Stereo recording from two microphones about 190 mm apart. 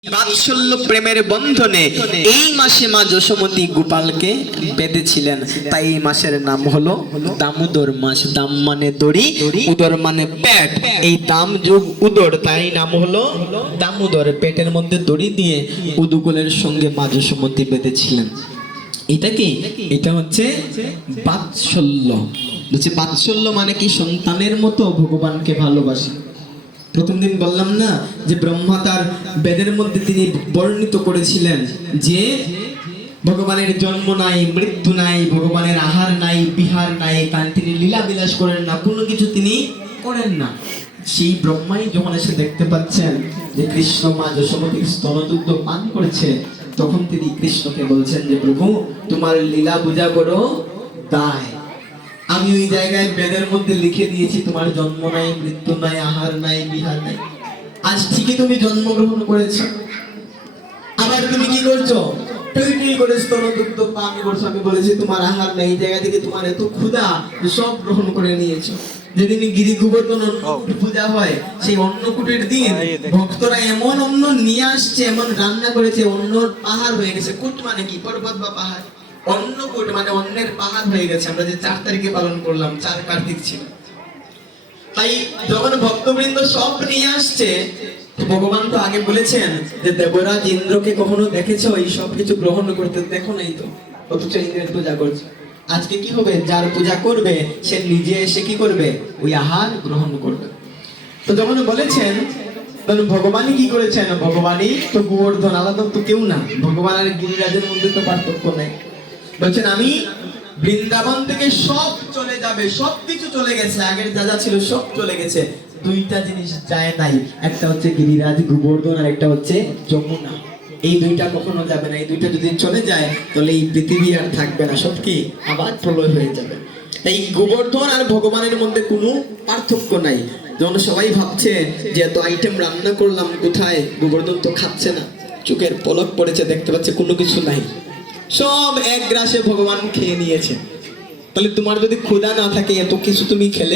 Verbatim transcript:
বাৎসল্য প্রেমের বন্ধনে এই মাসে মা যশোমতী গোপালকে বেঁধেছিলেন, তাই এই মাসের নাম হলো দামোদর মাস। দাম মানে দড়ি, উদর মানে পেট, এই দাম যোগ উদর, তাই নাম হলো দামোদর। পেটের মধ্যে দড়ি দিয়ে উদুকুলের সঙ্গে মা যশোমতী বেঁধেছিলেন। এটা কি? এটা হচ্ছে বাৎসল্য। বলছে বাৎসল্য মানে কি? সন্তানের মতো ভগবানকে ভালোবাসে। প্রথম দিন বললাম না যে ব্রহ্মা তার বেদের মধ্যে তিনি বর্ণিত করেছিলেন যে ভগবানের জন্ম নাই, মৃত্যু নাই, ভগবানের আহার নাই, বিহার নাই, তার তিনি লীলা বিলাস করেন না, কোনো কিছু তিনি করেন না। সেই ব্রহ্মাই যখন এসে দেখতে পাচ্ছেন যে কৃষ্ণ মা যশোমতীর স্তনদুগ্ধ পান করেছে, তখন তিনি কৃষ্ণকে বলছেন যে প্রভু তোমার লীলা পূজা করো তাই আমি ওই জায়গায় বেদের মধ্যে লিখে দিয়েছি তোমার জন্ম নাই, মৃত্যু নাই, আহার নাই, বিহার নাই। আজ ঠিকই তুমি জন্মগ্রহণ করেছো, আবার তুমি কি করছো? টুই করে স্তনদুগ্ধ পান করছো। আমি বলেছি তোমার আহার নাই, এই জায়গা থেকে তোমার এত ক্ষুধা সব গ্রহণ করে নিয়েছো। যেদিন গিরি গোবর্ধন পূজা হয় সেই অন্নকূটের দিন ভক্তরা এমন অন্ন নিয়ে আসছে, এমন রান্না করেছে, অন্নর পাহাড় হয়ে গেছে। কূট মানে কি? পর্বত বা পাহাড়। অন্নকূট মানে অন্নের পাহাড় হয়ে গেছে। আমরা যে চার তারিখে পালন করলাম, চার কার্তিক ছিল, তাই যখন ভক্তবৃন্দ সব নিয়ে আসছে, ভগবান তো আগে বলেছেন যে দেবরাজ ইন্দ্রকে কখনো দেখেছো এই সব কিছু গ্রহণ করতে? দেখো নাই তো, অথচ ইন্দ্রের পূজা করছে। আজকে কি হবে? যার পূজা করবে সে নিজে এসে কি করবে? ওই আহার গ্রহণ করবে। তো যখন বলেছেন তখন ভগবানই কি করেছেন? ভগবানই তো গোবর্ধন, আলাদা তো কেউ না। ভগবান আর গিরিরাজের মধ্যে তো পার্থক্য নেই। বলছেন আমি বৃন্দাবন থেকে সব চলে যাবে, সব কিছু চলে গেছে, আগের যা যা ছিল সব চলে গেছে। দুইটা জিনিস যায় নাই, একটা হচ্ছে গিরিরাজ গোবর্ধন আর একটা হচ্ছে যমুনা। এই দুইটা কখনো যাবে না। এই দুইটা যদি চলে যায় তাহলে এই পৃথিবী আর থাকবে না, সব কি আবার প্রলয় হয়ে যাবে। এই গোবর্ধন আর ভগবানের মধ্যে কোনো পার্থক্য নাই। যখন সবাই ভাবছে যে এত আইটেম রান্না করলাম কোথায়, গোবর্ধন তো খাচ্ছে না, চোখের পলক পড়েছে, দেখতে পাচ্ছে কোনো কিছু নাই, সব এক গ্রাসে ভগবান খেয়ে নিয়েছে। তাহলে তোমার যদি ক্ষুধা না থাকে, এত কিছু তুমি খেলে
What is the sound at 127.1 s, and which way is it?
A man's voice, 90° left.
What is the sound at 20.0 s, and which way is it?
A man's voice, 40° right (ahead or behind).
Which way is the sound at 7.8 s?
30° right (ahead or behind).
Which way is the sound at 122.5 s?
90° left.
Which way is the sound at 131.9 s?
90° left.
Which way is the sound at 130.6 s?
90° left.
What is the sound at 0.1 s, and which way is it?
A man's voice, 30° right (ahead or behind).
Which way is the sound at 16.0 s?
15° right (ahead or behind).